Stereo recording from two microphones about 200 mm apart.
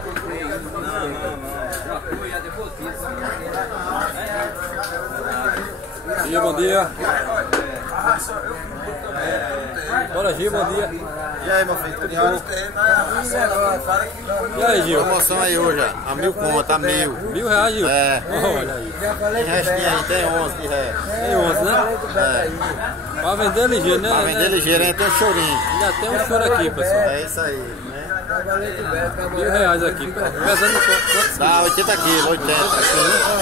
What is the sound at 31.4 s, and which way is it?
Speech, 45° right (ahead or behind).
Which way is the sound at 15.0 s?
50° right (ahead or behind).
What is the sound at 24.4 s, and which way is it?
Speech, 45° right (ahead or behind).